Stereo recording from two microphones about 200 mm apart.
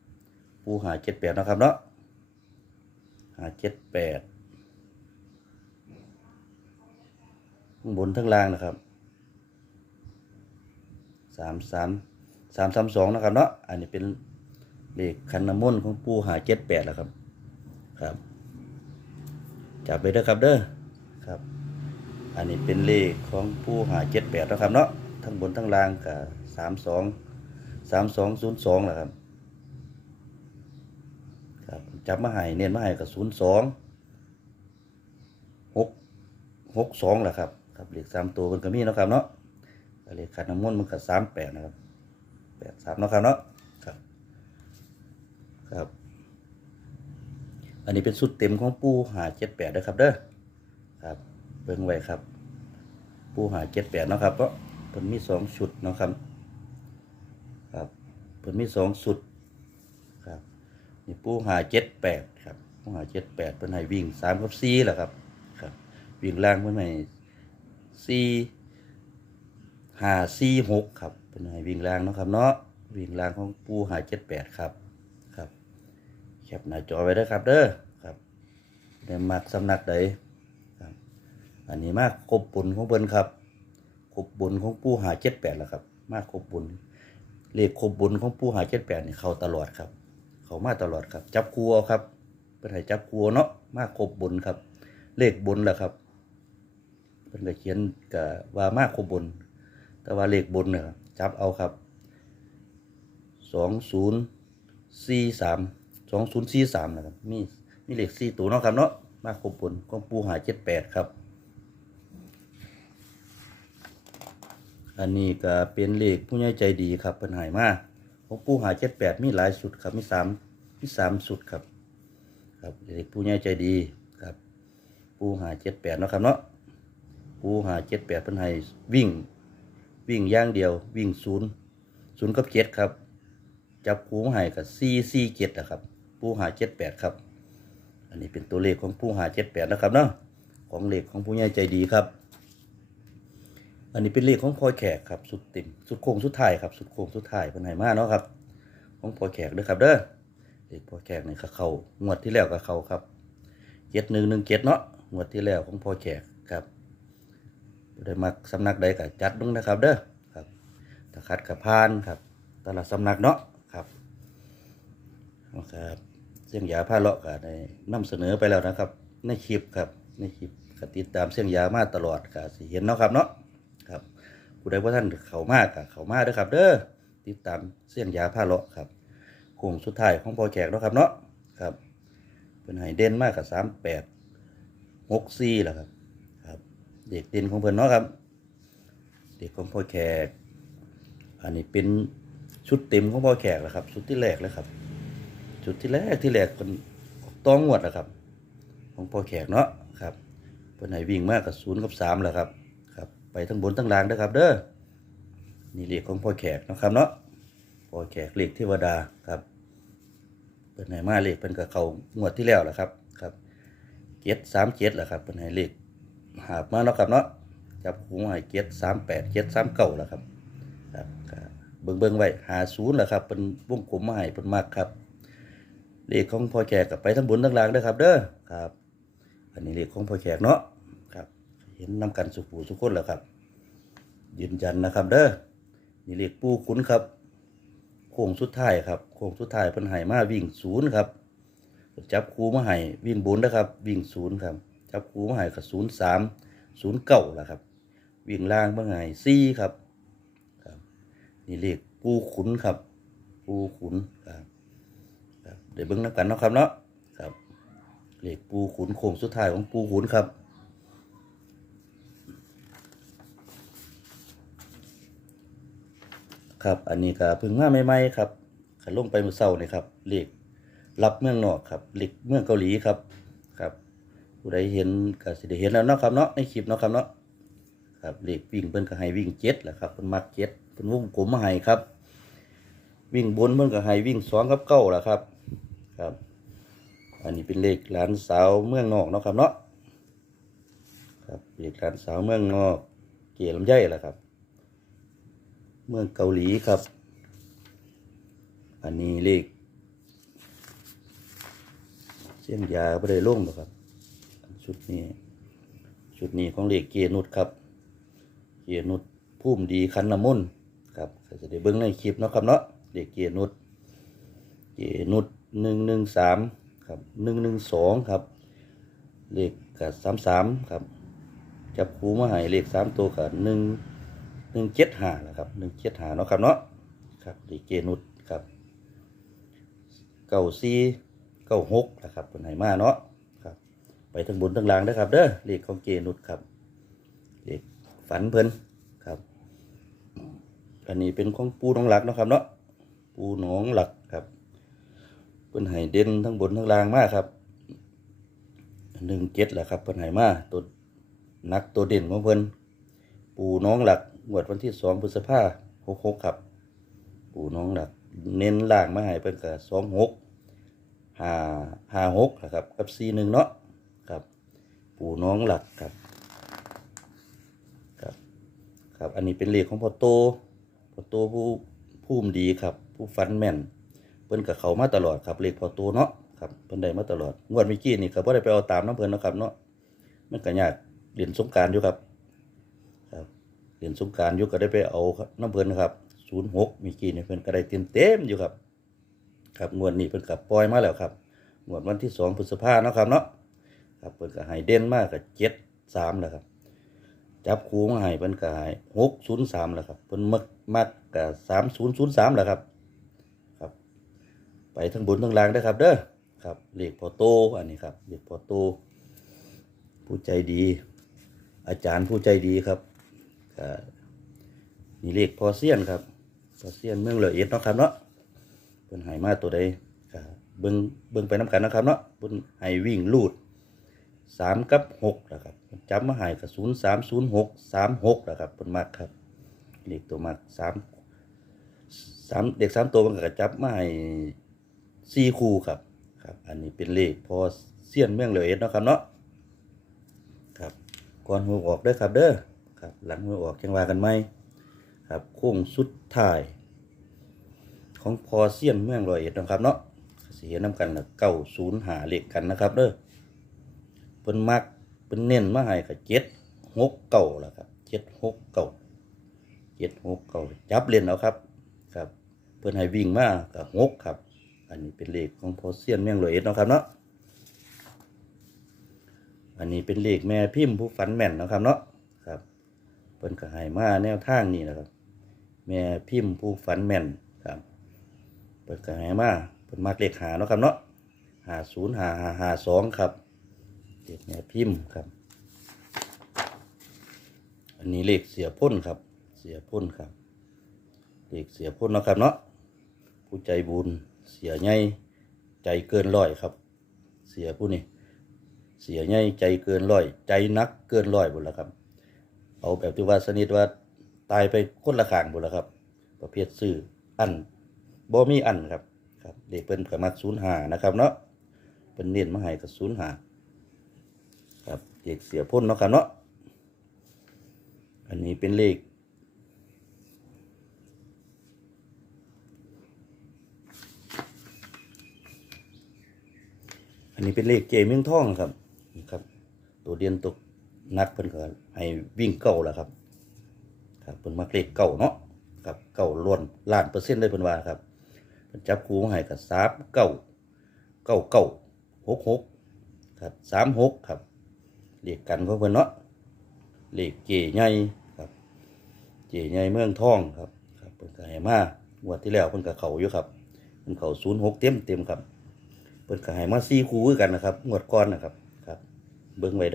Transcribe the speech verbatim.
ปูหาเจ็ดแปดนะครับเนาะหาเจ็ดแปดบนทั้งล่างนะครับสามสามสามสามสองนะครับเนาะอันนี้เป็นเลขขันน้ำมนต์ของปูหาเจ็ดแปดแล้วครับครับจับไปเด้อครับเด้อครับอันนี้เป็นเลขของปูหาเจ็ดแปดนะครับเนาะทั้งบนทั้งล่างกับสามสองสามสองศูนย์สองนะครับครับจับมาให้เน้นมาให้กับศูนย์สองหกหกสองแหละครับครับเลขสามตัวเป็นกระมี่นะครับเนาะเลขขันน้ำมนต์มันกับสามแปดนะครับแปดสามนะครับเนาะครับครับอันนี้เป็นสุดเต็มของปูหาเจ็ดแปดนะครับเด้อครับเบิ่งไว้ครับปูหาเจ็ดแปดนะครับเพราะเพิ่นมีสองชุดนะครับครับเพิ่นมีสองชุดครับนี่ปูหาเจ็ดแปดครับปูหาเจ็ดแปดเพิ่นให้วิ่งสามกับสี่แหละครับครับวิ่งล่างเพิ่นให้สี่หาสี่หกครับเพิ่นให้วิ่งล่างเนาะครับเนาะวิ่งล่างของปูหาเจ็ดแปดครับครับแคปหน้าจอไว้เด้อครับเด้อครับได้มักสำนักใดครับอันนี้มากครบบุญของเพิ่นครับครบบุญของปูหาเจ็ดแปดแล้วครับมากครบบุญเลขครบบุญของปูหาเจ็ดแปดนี่เข้าตลอดครับเข้ามาตลอดครับจับคู่เอาครับเพิ่นให้จับคู่เนาะมากครบบุญครับเลขบุญแหละครับเพิ่นก็เขียนก็ว่ามากครบบุญแต่ว่าเลขบุญเนี่ยจับเอาครับสองศูนย์สี่สามสองศูนย์สี่สามนะครับมีมีเลขสี่ตัวเนาะครับเนาะมากครบบุญของปูหาเจ็ดแปดครับอันนี้ก็เป็นเลขผู้ใหญ่ใจดีครับเพิ่นให้มาของปูหาเจ็ดแปดมีหลายสุดครับมีสามมีสามสุดครับครับเลขผู้ใหญ่ใจดีครับปูหาเจ็ดแปดเนาะครับเนาะปูหาเจ็ดแปดเพิ่นให้วิ่งวิ่งอย่างเดียววิ่งศูนย์ศูนย์กับเจ็ดครับจับคู่มาให้กับสี่สี่เจ็ดนะครับปูหาเจ็ดแปดครับอันนี้เป็นตัวเลขของปูหาเจ็ดแปดนะครับเนาะของเลขของผู้ใหญ่ใจดีครับอันนี้เป็นเลขของพลอยแขกครับสุดติ่มสุดโค้งสุดท้ายครับสุดโค้งสุดท้ายเป็นไหนมาเนาะครับของพลอยแขกด้วยครับเด้อเลขพลอยแขกนี่ก็เข้างวดที่แล้วก็เข้าครับเจ็ดหนึ่งหนึ่งเจ็ดเนาะงวดที่แล้วของพลอยแขกครับได้มาสำนักใดก็จัดลงนะครับเด้อครับตะคัดกับพานครับแต่ละสำนักเนาะครับครับเสี่ยงยาผ้าเลาะก็ได้นำเสนอไปแล้วนะครับในคลิปครับในคลิปก็ติดตามเสี่ยงยามาตลอดก็สิเห็นเนาะครับเนาะครับผู้ใดว่าท่านเข้ามากกับเข้ามาเด้อครับเด้อติดตามเสี่ยงยาผ้าเลาะครับโค้งสุดท้ายของพอแขกเนาะครับเนาะครับเป็นไฮเด่นมากกับสามแปดหกสี่แหละครับครับเด็กเด่นของเพิ่นเนาะครับเด็กของพอแขกอันนี้เป็นชุดเต็มของพอแขกแหละครับชุดที่แรกเลยครับชุดที่แรกที่แรกเป็นต้องงวดนะครับของพอแขกเนาะครับเป็นไฮวิ่งมากกับศูนย์กับสามแหละครับไปทั้งบนทั้งล่างนะครับเด้อนี่เลขของพ่อแขกนะครับเนาะพ่อแขกเลขเทวดาครับเป็นไหนมาเลขเป็นกับเขางวดที่แล้วแหละครับครับเจ็ดสามเจ็ดแหละครับเป็นไหนเลขหาบมาแล้วครับเนาะจับหูให้เจ็ดสามแปดเจ็ดสามเก้าแหละครับครับเบิ่งเบิ่งไว้หาศูนย์แหละครับเป็นวงกลมมาให้เป็นมากครับเลขของพ่อแขกกับไปทั้งบนทั้งล่างเด้อครับเด้อครับอันนี้เลขของพ่อแขกเนาะเห็นนำกันสุขผู้สุขคนแล้วครับยืนยันนะครับเด้อนี่เลขปูขุนครับโค้งสุดท้ายครับโค้งสุดท้ายเพิ่นให้มาวิ่งศูนย์ครับจับคู่มาให้วิ่งบนนะครับวิ่งศูนย์ครับจับคู่มาให้กับศูนย์สามศูนย์เก้าแหละครับวิ่งล่างมาให้สี่ครับครับนี่เลขปูขุนครับปูขุนครับเดี๋ยวเบิ่งนำกันเนาะครับเนาะครับเลขปูขุนโค้งสุดท้ายของปูขุนครับครับอันนี้ก็เพิ่งมาใหม่ๆครับขันลงไปเมื่อเช้านี่ครับเลขรับเมืองนอกครับเลขเมืองเกาหลีครับครับผู้ใดเห็นก็สิได้เห็นแล้วเนาะครับเนาะในคลิปเนาะครับเนาะครับเลขวิ่งเพิ่นก็ให้วิ่งเจ็ดแหละครับเพิ่นมักเจ็ดเพิ่นวงกลมมาให้ครับวิ่งบนเพิ่นก็ให้วิ่งสองกับเก้าแหละครับครับอันนี้เป็นเลขหลานสาวเมืองนอกเนาะครับเนาะครับเลขหลานสาวเมืองนอกเก๋ลำไยแหละครับ เมืองเกาหลีครับอันนี้เลขเส้นยาไม่ได้ลงหรอกครับชุดนี้ชุดนี้ของเลขเกียนุดครับเกียนุดพุ่มดีคันน้ำมนต์ครับจะได้เบิ้งในคลิปเนาะครับเนาะเลขเกียนุดเกียนุดหนึ่งหนึ่งสามครับหนึ่งหนึ่งสองครับเลขกับสามสามครับจับคู่มาให้เลขสามตัวกับหนึ่งหนึ่งเจ็ดห้านะครับหนึ่งเจ็ดห้าเนาะครับเนาะครับเลขเกียนุดครับเก้าสี่เก้าหกนะครับเป็นไหนมาเนาะครับไปทั้งบนทั้งล่างได้ครับเด้อเลขของเจนุชครับเลขฝันเพิ่นครับอันนี้เป็นของปูน้องหลักเนาะครับเนาะปูน้องหลักครับเป็นไหเด่นทั้งบนทั้งล่างมากครับหนึ่งเจ็ดแหละครับเป็นไหมาตัวนักตัวเด่นของเพิ่นปูน้องหลักงวดวันที่สองพฤษภาหกหกครับปูน้องหลักเน้นล่างมาให้เป็นกับสองหกห้าห้าหกนะครับกับสี่หนึ่งเนาะครับปูน้องหลักครับครับครับอันนี้เป็นเลขของพ่อโตพ่อโตผู้ผู้มดีครับผู้ฟันแม่นเพิ่นกับเขามาตลอดครับเลขพ่อโตเนาะครับเพิ่นได้มาตลอดงวดเมื่อกี้นี่ครับว่าได้ไปเอาตามน้ำเพิ่นนะครับเนาะมันก็ยากเหรียญสงกรานต์อยู่ครับครับเหรียญสงกรานต์อยู่ก็ได้ไปเอาน้ำเพิ่นนะครับศูนย์หกเมื่อกี้นี่เพิ่นก็ได้เต็มเต็มอยู่ครับครับงวดนี้เพิ่นกับปล่อยมาแล้วครับงวดวันที่สองพฤษภาเนาะครับเนาะครับเพิ่นกับให้เด่นมากกับเจ็ดสามแล้วครับจับคู่มาให้เพิ่นกับให้หกศูนย์สามแล้วครับเพิ่นมักมักกับสามศูนย์ศูนย์สามแล้วครับครับไปทั้งบนทั้งล่างได้ครับเด้อครับเลขพอโตอันนี้ครับเลขพอโตผู้ใจดีอาจารย์ผู้ใจดีครับนี่เลขพอเซียนครับพอเซียนเมืองละเอียดเนาะครับเนาะเพิ่นให้มาตัวใดก็เบิ่งเบิ่งไปน้ำกันนะครับเนาะเพิ่นให้วิ่งลูดสามกับหกนะครับจับมาให้กับศูนย์สามศูนย์หกสามหกนะครับเพิ่นมักครับเลขตัวมักสามสามเด็กสามตัวมันก็จับมาให้สี่คู่ครับครับอันนี้เป็นเลขพอเซียนเมืองละเอียดเนาะครับเนาะครับก่อนหัวออกเด้อครับเด้อครับหลังหัวออกจังว่ากันไหมครับโค้งสุดท้ายของพอเซียนเมืองร้อยเอ็ดนะครับเนาะเสียน้ำกันละเก้าศูนย์หาเลขกันนะครับเด้อเพิ่นมักเป็นเน้นมาให้กับเจ็ดหกเก้าแล้วครับเจ็ดหกเก้าเจ็ดหกเก้าจับเล่นเอาครับครับเพิ่นให้วิ่งมากับหกครับอันนี้เป็นเลขของพอเซียนเมืองร้อยเอ็ดนะครับเนาะอันนี้เป็นเลขแม่พิมพ์ผู้ฝันแม่นนะครับเนาะครับเพิ่นก็ให้มาแนวทางนี้นะครับแม่พิมพ์ผู้ฝันแม่นครับเปิดกระหายมาเปิดมากเลขหาเนาะครับเนาะหาศูนย์หาหาหาสองครับเลขแม่พิมพ์ครับอันนี้เลขเสียพ่นครับเสียพ่นครับเลขเสียพ่นเนาะครับเนาะผู้ใจบุญเสียใหญ่ใจเกินร้อยครับเสียผู้นี้เสียใหญ่ใจเกินร้อยใจนักเกินร้อยหมดแล้วครับเอาแบบที่ว่าสนิทว่าตายไปคนละข้างหมดแล้วครับประเภทซื้ออันบ่มีอันครับครับเด็กเป็นกับมักศูนย์หานะครับเนาะเป็นเน้นมาให้กับศูนย์หาครับเด็กเสียพ่นเนาะครับเนาะอันนี้เป็นเลขอันนี้เป็นเลขเจมิ่งท่องครับครับตัวเดียนตกนักเป็นก็ให้วิ่งเก่าแล้วครับครับเป็นมักเลขเก่าเนาะครับเก่าล้วนล้านเปอร์เซ็นต์เลยเป็นว่าครับจับคู่มาให้กับสามเก้าเก้าเก้าหกหกครับสามหกครับเลขกันของเพิ่นเนาะเลขเจใหญ่ครับเจใหญ่เมืองทองครับครับเพิ่นก็ให้มางวดที่แล้วเพิ่นก็เข้าอยู่ครับเพิ่นเข้าศูนย์หกเต็มเต็มครับเพิ่นก็ให้มาสี่คู่กันนะครับงวดก่อนนะครับครับเบิ่งไว้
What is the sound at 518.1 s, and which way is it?
Speech, 5° left (ahead or behind).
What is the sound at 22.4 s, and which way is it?
Speech, 5° left (ahead or behind).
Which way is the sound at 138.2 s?
5° left (ahead or behind).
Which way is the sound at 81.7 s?
20° left (ahead or behind).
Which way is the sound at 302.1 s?
15° left (ahead or behind).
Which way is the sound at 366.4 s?
20° left (ahead or behind).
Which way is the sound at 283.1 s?
10° left (ahead or behind).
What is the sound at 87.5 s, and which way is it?
Speech, 20° left (ahead or behind).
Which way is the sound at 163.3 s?
5° left (ahead or behind).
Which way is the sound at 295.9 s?
15° left (ahead or behind).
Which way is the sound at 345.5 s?
5° left (ahead or behind).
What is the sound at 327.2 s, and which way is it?
Speech, 5° left (ahead or behind).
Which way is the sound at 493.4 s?
5° left (ahead or behind).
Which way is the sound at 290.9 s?
5° left (ahead or behind).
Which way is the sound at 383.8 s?
5° left (ahead or behind).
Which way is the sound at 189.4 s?
10° left (ahead or behind).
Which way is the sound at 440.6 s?
10° left (ahead or behind).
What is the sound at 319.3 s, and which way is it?
Speech, 5° left (ahead or behind).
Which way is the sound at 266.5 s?
20° left (ahead or behind).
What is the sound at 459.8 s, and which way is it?
Speech, centre (ahead or behind).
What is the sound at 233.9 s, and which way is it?
Speech, 10° left (ahead or behind).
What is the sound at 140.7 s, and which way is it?
Speech, 15° left (ahead or behind).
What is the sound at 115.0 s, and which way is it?
Speech, 20° left (ahead or behind).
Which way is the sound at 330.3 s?
5° left (ahead or behind).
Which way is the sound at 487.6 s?
5° left (ahead or behind).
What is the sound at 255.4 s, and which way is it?
Speech, centre (ahead or behind).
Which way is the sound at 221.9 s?
Centre (ahead or behind).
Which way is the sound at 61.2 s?
Centre (ahead or behind).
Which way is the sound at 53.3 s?
5° left (ahead or behind).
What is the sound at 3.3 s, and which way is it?
Speech, 10° left (ahead or behind).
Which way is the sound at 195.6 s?
Centre (ahead or behind).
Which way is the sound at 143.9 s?
25° left (ahead or behind).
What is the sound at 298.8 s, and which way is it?
Speech, 15° left (ahead or behind).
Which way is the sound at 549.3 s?
5° left (ahead or behind).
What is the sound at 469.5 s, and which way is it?
Speech, 5° left (ahead or behind).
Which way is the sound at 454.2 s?
5° left (ahead or behind).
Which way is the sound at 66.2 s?
5° left (ahead or behind).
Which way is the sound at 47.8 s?
25° left (ahead or behind).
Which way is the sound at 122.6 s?
5° left (ahead or behind).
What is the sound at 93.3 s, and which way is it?
Speech, centre (ahead or behind).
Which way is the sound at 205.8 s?
Centre (ahead or behind).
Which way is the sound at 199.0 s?
Centre (ahead or behind).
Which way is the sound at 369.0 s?
5° left (ahead or behind).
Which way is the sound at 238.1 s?
5° left (ahead or behind).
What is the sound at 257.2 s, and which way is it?
Oink, centre (ahead or behind).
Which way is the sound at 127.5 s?
5° left (ahead or behind).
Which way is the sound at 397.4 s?
5° left (ahead or behind).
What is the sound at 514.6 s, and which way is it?
Speech, 10° left (ahead or behind).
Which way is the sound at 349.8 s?
5° left (ahead or behind).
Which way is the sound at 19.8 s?
30° left (ahead or behind).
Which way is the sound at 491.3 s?
5° left (ahead or behind).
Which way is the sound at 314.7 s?
5° left (ahead or behind).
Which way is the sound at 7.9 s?
5° left (ahead or behind).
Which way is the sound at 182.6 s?
5° left (ahead or behind).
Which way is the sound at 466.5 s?
15° left (ahead or behind).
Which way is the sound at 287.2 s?
5° left (ahead or behind).